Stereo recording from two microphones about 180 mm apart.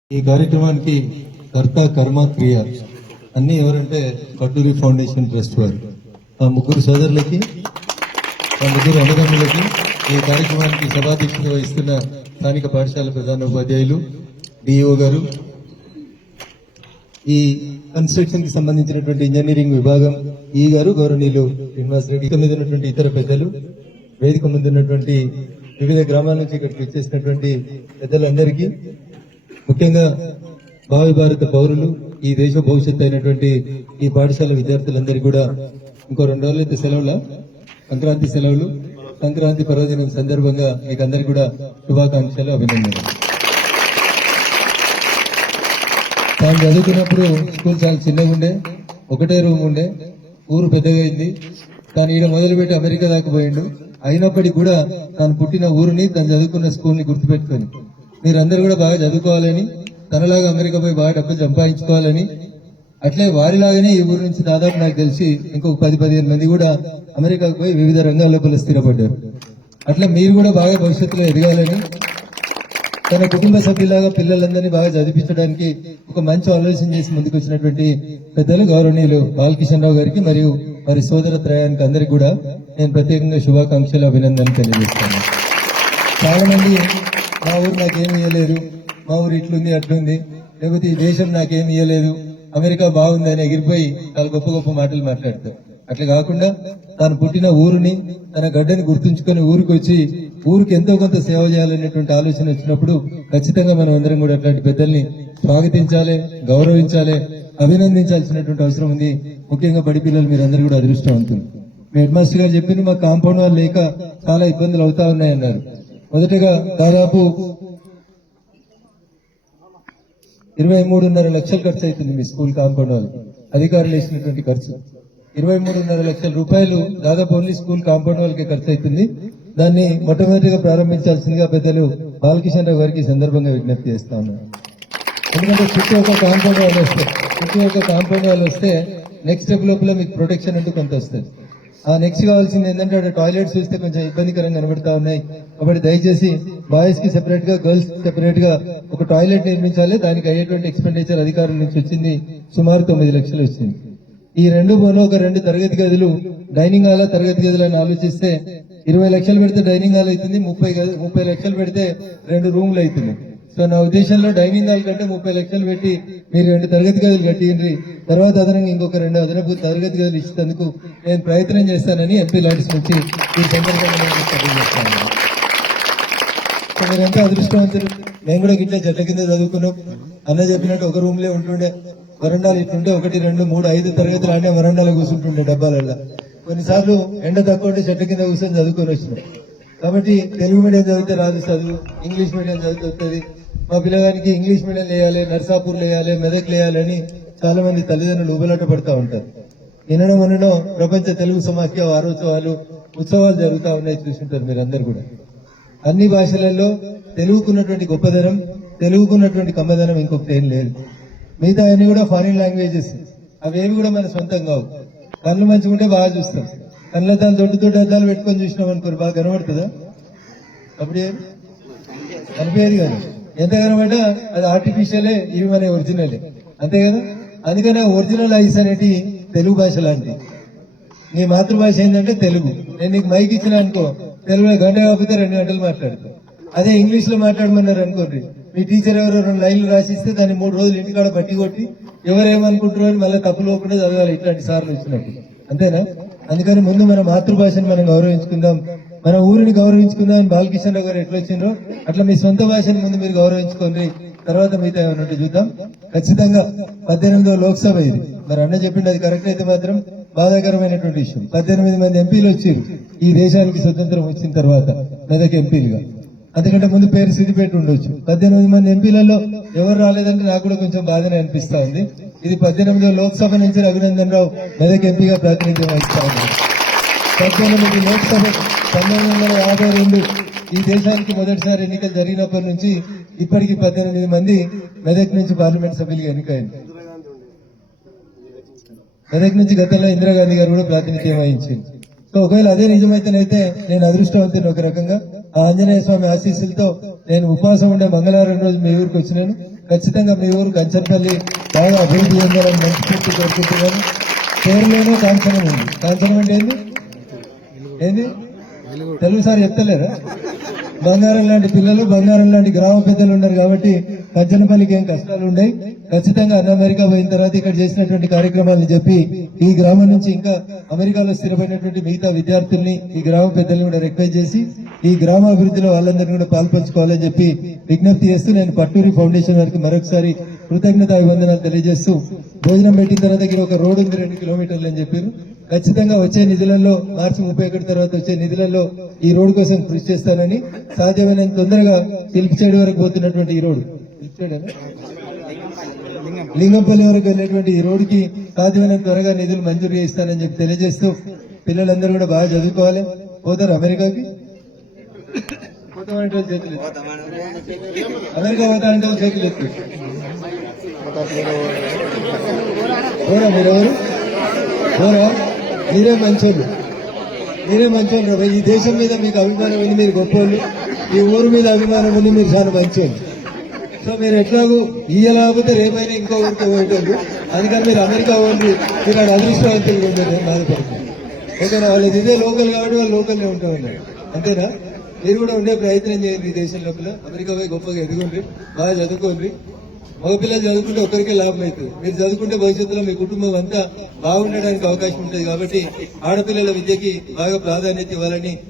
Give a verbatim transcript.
ఈ కార్యక్రమానికి కర్త కర్మ క్రియ అన్ని ఎవరంటే కట్టూరి ఫౌండేషన్ ట్రస్ట్ వారు. ఆ ముగ్గురు సోదరులకి, ఆ ముగ్గురు అన్నదమ్ములకి, ఈ కార్యక్రమానికి సభాధ్యక్షత వహిస్తున్న స్థానిక పాఠశాల ప్రధాన ఉపాధ్యాయులు, డిఈఓ గారు, ఈ కన్స్ట్రక్షన్ కి సంబంధించినటువంటి ఇంజనీరింగ్ విభాగం ఈ గారు, గౌరవనీయులు శ్రీనివాసరెడ్డి మీద ఉన్నటువంటి ఇతర పెద్దలు, వేదిక ముందు ఉన్నటువంటి వివిధ గ్రామాల నుంచి ఇక్కడికి వచ్చేసినటువంటి పెద్దలందరికీ, ముఖ్యంగా భావి భారత పౌరులు, ఈ దేశ భవిష్యత్తు అయినటువంటి ఈ పాఠశాల విద్యార్థులందరికీ కూడా ఇంకో రెండు రోజులైతే సెలవుల సంక్రాంతి సెలవులు, సంక్రాంతి పర్వదినం సందర్భంగా మీకు అందరికీ కూడా శుభాకాంక్షలు, అభినందనలు. తాను చదువుకున్నప్పుడు స్కూల్ చాలా చిన్నగా ఉండే, ఒకటే రూమ్ ఉండే, ఊరు పెద్దగా అయింది. తాను ఈడ మొదలుపెట్టి అమెరికా దాకా పోయిండు. అయినప్పటికీ కూడా తాను పుట్టిన ఊరిని, తను చదువుకున్న స్కూల్ ని గుర్తుపెట్టుకొని మీరందరూ కూడా బాగా చదువుకోవాలని, తనలాగా అమెరికా పోయి బాగా డబ్బులు సంపాదించుకోవాలని, అట్లే వారిలాగానే ఈ ఊరు నుంచి దాదాపు నాకు తెలిసి ఇంకొక పది పదిహేను మంది కూడా అమెరికాకు పోయి వివిధ రంగాల్లో స్థిరపడ్డారు. అట్లా మీరు కూడా బాగా భవిష్యత్తులో ఎదగాలని, తన కుటుంబ సభ్యులాగా పిల్లలందరినీ బాగా చదివించడానికి ఒక మంచి ఆలోచన చేసి ముందుకు వచ్చినటువంటి పెద్దలు గౌరవనీయులు బాలకిషన్ రావు గారికి మరియు వారి సోదర త్రయానికి అందరికీ కూడా నేను ప్రత్యేకంగా శుభాకాంక్షలు, అభినందనలు తెలియజేస్తాను. చాలా మంది మా ఊరు నాకేమి ఇవ్వలేదు, మా ఊరు ఇట్లుంది అట్లుంది, లేకపోతే ఈ దేశం నాకేమి ఇవ్వలేదు, అమెరికా బాగుంది అని ఎగిరిపోయి చాలా గొప్ప గొప్ప మాటలు మాట్లాడతారు. అట్లా కాకుండా తాను పుట్టిన ఊరిని, తన గడ్డని గుర్తుంచుకొని ఊరికి వచ్చి ఊరికి ఎంతో కొంత సేవ చేయాలనేటువంటి ఆలోచన వచ్చినప్పుడు ఖచ్చితంగా మనం అందరం కూడా అట్లాంటి పెద్దల్ని స్వాగతించాలి, గౌరవించాలి, అభినందించాల్సినటువంటి అవసరం ఉంది. ముఖ్యంగా బడి పిల్లలు మీరందరూ కూడా అదృష్టవంతులు. మీ హెడ్ మాస్టర్ గారు చెప్పింది, మా కాంపౌండ్ వాళ్ళు లేక చాలా ఇబ్బందులు అవుతా ఉన్నాయన్నారు. మొదటగా దాదాపు ఇరవై మూడున్నర లక్షలు ఖర్చు అవుతుంది మీ స్కూల్ కాంపౌండ్ వాళ్ళు, అధికారులు వేసినటువంటి ఖర్చు ఇరవై మూడున్నర లక్షల రూపాయలు దాదాపు ఓన్లీ స్కూల్ కాంపౌండ్ వాళ్ళకి ఖర్చు అవుతుంది. దాన్ని మొట్టమొదటిగా ప్రారంభించాల్సిందిగా పెద్దలు బాలకిషన్ రావు గారికి సందర్భంగా విజ్ఞప్తి చేస్తా ఉన్నాను. ఎందుకంటే చుట్టూ ఒక కాంపౌండ్ వాళ్ళు వస్తే చుట్టూ ఒక కాంపౌండ్ వాళ్ళు వస్తే నెక్స్ట్ స్టెప్ లోపల మీకు ప్రొటెక్షన్ అంటూ కొంత వస్తుంది. ఆ నెక్స్ట్ కావాల్సింది ఏంటంటే అక్కడ టాయిలెట్స్ చూస్తే కొంచెం ఇబ్బందికరంగా కనబడతా ఉన్నాయి. కాబట్టి దయచేసి బాయ్స్ కి సెపరేట్ గా, గర్ల్స్ కి సెపరేట్ గా ఒక టాయిలెట్ నిర్మించాలి. దానికి అయ్యేటువంటి ఎక్స్పెండిచర్ అధికారుల నుంచి వచ్చింది, సుమారు తొమ్మిది లక్షలు వచ్చింది. ఈ రెండు పోలో ఒక రెండు తరగతి గదులు, డైనింగ్ హాల్, తరగతి గదులు అని ఆలోచిస్తే ఇరవై లక్షలు పెడితే డైనింగ్ హాల్ అవుతుంది, ముప్పై ముప్పై లక్షలు పెడితే రెండు రూమ్లు అవుతుంది. సో నా ఉద్దేశంలో డైనింగ్ హాల్ కంటే ముప్పై లక్షలు పెట్టి మీరు రెండు తరగతి గదులు కట్టిండ్రి, తర్వాత అదనంగా ఇంకొక రెండు అదనపు తరగతి గదులు ఇచ్చేందుకు నేను ప్రయత్నం చేస్తానని ఎంపీ లాడ్స్ నుంచి ఈ సందర్భంగా చేస్తాను. మీరంతా అదృష్టవంతులు. మేము కూడా గిట్లా చెట్ల కింద చదువుకున్నాం. అన్న చెప్పినట్టు ఒక రూమ్ లే ఉంటుండే, వరండాలు ఇట్లుంటే ఒకటి రెండు మూడు ఐదు తరగతులు ఆడే వరండాలో కూర్చుంటుండే డబ్బాలల్లో. కొన్నిసార్లు ఎండ తక్కువ ఉంటే చెట్ల కింద కూర్చొని చదువుకొని వచ్చినాం. కాబట్టి తెలుగు మీడియం చదివితే రాదు చదువు, ఇంగ్లీష్ మీడియం చదువుతుంది. మా పిల్లగానికి ఇంగ్లీష్ మీడియం వేయాలి, నర్సాపూర్ వేయాలి, మెదక్ వేయాలని చాలా మంది తల్లిదండ్రులు ఊబలాట పడతా ఉంటారు. నిన్న మొన్న ప్రపంచ తెలుగు సమాఖ్య వారోత్సవాలు, ఉత్సవాలు జరుగుతా ఉన్నాయి, చూస్తుంటారు మీరందరూ కూడా. అన్ని భాషలలో తెలుగుకున్నటువంటి గొప్పదనం, తెలుగుకున్నటువంటి కమ్మదనం ఇంకొకటి ఏం లేదు. మిగతా అన్ని కూడా ఫారిన్ లాంగ్వేజెస్, అవేవి కూడా మన సొంతం కావు. కళ్ళు మంచిగా ఉంటే బాగా చూస్తాం. కళ్ళద్దాలు దొడ్డు దొడ్డు అద్దాలు పెట్టుకొని చూసినాం అనుకోరు, బాగా కనబడుతుందా? అప్పుడే కనిపించేది కదా. ఎంత కనబడ్డా అది ఆర్టిఫిషియలే, ఇవి మన ఒరిజినలే, అంతే కదా. అందుకనే ఒరిజినల్ ఐస్ అనేటి తెలుగు భాష లాంటి. నీ మాతృభాష ఏంటంటే తెలుగు. నేను నీకు మైక్ ఇచ్చిన అనుకో, తెలుగులో గంట కాకపోతే రెండు గంటలు మాట్లాడుతా. అదే ఇంగ్లీష్ లో మాట్లాడమన్నారు అనుకోండి, మీ టీచర్ ఎవరో రెండు లైన్లు రాసిస్తే దాన్ని మూడు రోజులు ఇంటికాడ బట్టి కొట్టి ఎవరేమనుకుంటున్నారు మళ్ళీ తప్పు లోకుండా చదవాలి, ఇట్లాంటి సార్లు వచ్చినట్టు, అంతేనా. అందుకని ముందు మన మాతృభాషను మనం గౌరవించుకుందాం, మన ఊరిని గౌరవించుకుందాం అని బాలకిషన్ రావు గారు ఎట్లా వచ్చిండ్రో అట్లా మీ సొంత భాషను ముందు మీరు గౌరవించుకోండి, తర్వాత మిగతా ఉన్నట్టు చూద్దాం. ఖచ్చితంగా పద్దెనిమిదో లోక్సభ ఇది. మరి అన్న చెప్పింది అది కరెక్ట్ అయితే మాత్రం బాధాకరమైనటువంటి విషయం. పద్దెనిమిది మంది ఎంపీలు వచ్చారు ఈ దేశానికి స్వతంత్రం వచ్చిన తర్వాత మెదక్ ఎంపీలుగా. అంతకంటే ముందు పేరు సిద్దిపేట ఉండొచ్చు. పద్దెనిమిది మంది ఎంపీలలో ఎవరు రాలేదంటే నాకు కూడా కొంచెం బాధనే అనిపిస్తా ఉంది. ఇది పద్దెనిమిదో లోక్సభ నుంచి రఘునందన్ రావు మెదక్ ఎంపీగా ప్రాతినిధ్యం వహిస్తా ఉన్నారు. పద్దెనిమిది లోక్సభ పంతొమ్మిది వందల యాభై రెండు ఈ దేశానికి మొదటిసారి ఎన్నికలు జరిగినప్పటి నుంచి ఇప్పటికి పద్దెనిమిది మంది మెదక్ నుంచి పార్లమెంట్ సభ్యులుగా ఎన్నికైంది. మెదక్ నుంచి గతంలో ఇందిరాగాంధీ గారు కూడా ప్రాతినిధ్యం వహించింది. సో ఒకవేళ అదే నిజమైతేనైతే నేను అదృష్టవంతుని ఒక రకంగా. ఆ ఆంజనేయ స్వామి ఆశీస్సులతో నేను ఉపవాసం ఉండే మంగళవారం రోజు మీ ఊరికి వచ్చినాను. ఖచ్చితంగా మీ ఊరు కంచర్పల్లి బాగా అభివృద్ధి చెందాలని మనస్ఫూర్తి కోరుకుంటున్నాను. పేరులోనే కాంచనం ఉంది. కాంచనం అంటే ఏంది ఏంది తెలుగు సార్ చెప్తలేరా? బంగారం లాంటి పిల్లలు, బంగారం లాంటి గ్రామ పెద్దలు ఉన్నారు కాబట్టి కంచనపల్లికి ఏం కష్టాలు ఉన్నాయి. ఖచ్చితంగా అన్న అమెరికా పోయిన తర్వాత ఇక్కడ చేసినటువంటి కార్యక్రమాలను చెప్పి ఈ గ్రామం నుంచి ఇంకా అమెరికాలో స్థిరమైనటువంటి మిగతా విద్యార్థుల్ని, ఈ గ్రామ పెద్దల్ని కూడా రిక్వెస్ట్ చేసి ఈ గ్రామ అభివృద్ధిలో వాళ్ళందరినీ కూడా పాల్పంచుకోవాలని చెప్పి విజ్ఞప్తి చేస్తూ నేను పట్టూరి ఫౌండేషన్ వారికి మరొకసారి కృతజ్ఞత అభివందనాలు తెలియజేస్తూ, భోజనం పెట్టిన తర్వాత ఇక్కడ ఒక రోడ్డు ఉంది రెండు కిలోమీటర్లు అని చెప్పారు. ఖచ్చితంగా వచ్చే నిధులలో మార్చి ముప్పై ఒకటి తర్వాత వచ్చే నిధులలో ఈ రోడ్డు కోసం కృషి చేస్తానని, సాధ్యమైనంత తొందరగా చిలిపిచేడు వరకు పోతున్నటువంటి ఈ రోడ్డు, లింగంపల్లి వరకు వెళ్ళేటువంటి ఈ రోడ్డుకి సాధ్యమైనంత త్వరగా నిధులు మంజూరు చేస్తానని చెప్పి తెలియజేస్తూ, పిల్లలందరూ కూడా బాగా చదువుకోవాలి. పోతారు అమెరికాకి, పోతామంటే చేతులు అమెరికా పోతామంటే చేతులు ఎత్తు. పోరా మీరెవరు? పోరా, మీరే మంచోళ్ళు, మీరే మంచోళ్ళు. ఈ దేశం మీద మీకు అభిమానం ఉంది, మీరు గొప్పోళ్ళు. ఈ ఊరు మీద అభిమానం ఉంది, మీరు చాలా మంచోళ్ళు. సో మీరు ఎట్లాగూ ఇయ్యలేకపోతే రేపైనా ఇంకో ఊరికి పోయేటోళ్ళు. అందుకని మీరు అమెరికా పోండి, మీరు ఆడ అదృష్టవంతులు ఉంటారు, బాధపడుతుంది. ఓకేనా? వాళ్ళది ఇదే లోకల్ కాబట్టి వాళ్ళు లోకల్నే ఉంటా ఉన్నారు, అంతేనా? మీరు కూడా ఉండే ప్రయత్నం చేయండి ఈ దేశం లోపల. అమెరికా పోయి గొప్పగా ఎదుగుండ్రి, బాగా చదువుకోండి. మగపిల్లలు చదువుకుంటే ఒక్కరికే లాభం అవుతుంది. మీరు చదువుకుంటే భవిష్యత్తులో మీ కుటుంబం అంతా బాగుండడానికి అవకాశం ఉంటుంది. కాబట్టి ఆడపిల్లల విద్యకి బాగా ప్రాధాన్యత ఇవ్వాలని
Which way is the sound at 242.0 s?
55° left (ahead or behind).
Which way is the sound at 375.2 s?
50° left (ahead or behind).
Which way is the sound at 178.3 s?
40° left (ahead or behind).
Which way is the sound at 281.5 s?
50° left (ahead or behind).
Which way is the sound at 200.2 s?
45° left (ahead or behind).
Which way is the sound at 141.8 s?
55° left (ahead or behind).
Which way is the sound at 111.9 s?
50° left (ahead or behind).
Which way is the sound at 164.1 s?
60° left (ahead or behind).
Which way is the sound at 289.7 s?
55° left (ahead or behind).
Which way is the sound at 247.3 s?
50° left (ahead or behind).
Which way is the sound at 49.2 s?
55° left (ahead or behind).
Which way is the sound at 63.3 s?
60° left (ahead or behind).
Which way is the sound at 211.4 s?
55° left (ahead or behind).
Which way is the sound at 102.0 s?
60° left (ahead or behind).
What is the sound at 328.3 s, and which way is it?
A man's voice, 55° left (ahead or behind).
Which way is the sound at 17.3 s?
40° left (ahead or behind).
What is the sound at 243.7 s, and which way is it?
A man's voice, 50° left (ahead or behind).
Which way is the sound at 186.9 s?
55° left (ahead or behind).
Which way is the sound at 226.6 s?
50° left (ahead or behind).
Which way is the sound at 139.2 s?
55° left (ahead or behind).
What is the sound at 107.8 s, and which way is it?
A man's voice, 55° left (ahead or behind).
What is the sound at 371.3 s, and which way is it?
Speech, 55° left (ahead or behind).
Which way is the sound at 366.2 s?
55° left (ahead or behind).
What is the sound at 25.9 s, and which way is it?
A man's voice, 30° left (ahead or behind).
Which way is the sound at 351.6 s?
50° left (ahead or behind).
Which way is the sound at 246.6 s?
15° left (ahead or behind).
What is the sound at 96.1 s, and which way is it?
A man's voice, 60° left (ahead or behind).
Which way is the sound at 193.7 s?
50° left (ahead or behind).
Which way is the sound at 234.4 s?
50° left (ahead or behind).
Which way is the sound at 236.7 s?
50° left (ahead or behind).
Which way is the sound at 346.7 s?
50° left (ahead or behind).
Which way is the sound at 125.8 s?
50° left (ahead or behind).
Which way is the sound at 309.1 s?
50° left (ahead or behind).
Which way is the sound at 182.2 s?
40° left (ahead or behind).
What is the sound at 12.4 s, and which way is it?
A man's voice, 35° left (ahead or behind).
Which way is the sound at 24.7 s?
50° left (ahead or behind).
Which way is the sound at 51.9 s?
45° left (ahead or behind).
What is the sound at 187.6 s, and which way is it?
A man's voice, 50° left (ahead or behind).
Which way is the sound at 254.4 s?
50° left (ahead or behind).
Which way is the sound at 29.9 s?
45° left (ahead or behind).